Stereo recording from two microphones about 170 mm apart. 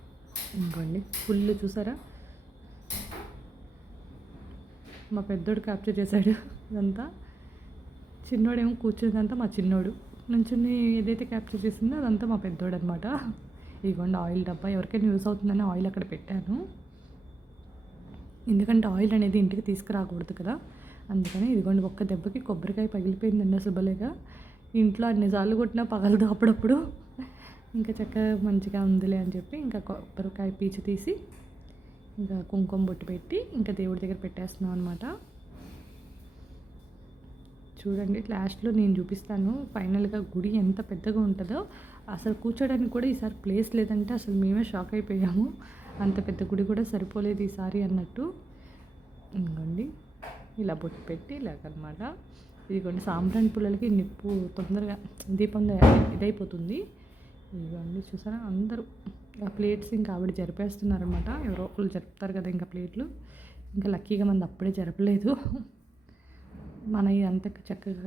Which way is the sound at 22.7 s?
15° right (ahead or behind).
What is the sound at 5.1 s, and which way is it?
Speech, 15° right (ahead or behind).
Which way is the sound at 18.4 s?
10° right (ahead or behind).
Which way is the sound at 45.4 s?
5° right (ahead or behind).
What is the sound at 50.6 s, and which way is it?
A woman's voice, 10° right (ahead or behind).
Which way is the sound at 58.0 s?
10° right (ahead or behind).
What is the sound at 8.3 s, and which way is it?
Speech, 10° right (ahead or behind).